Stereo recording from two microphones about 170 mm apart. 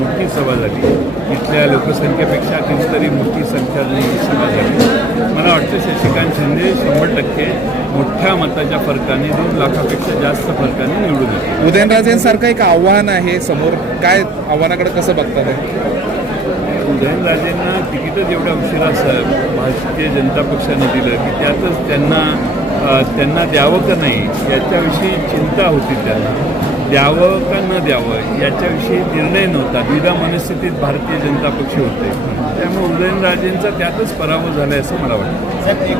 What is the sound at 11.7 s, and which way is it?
A man's voice, 70° right (ahead or behind).